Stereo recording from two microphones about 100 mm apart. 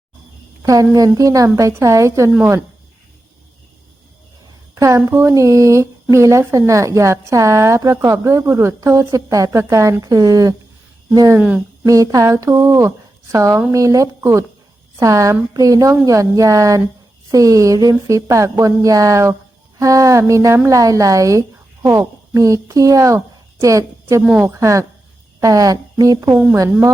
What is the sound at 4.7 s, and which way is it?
Speech, 30° right (ahead or behind).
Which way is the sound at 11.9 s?
35° right (ahead or behind).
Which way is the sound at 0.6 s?
35° right (ahead or behind).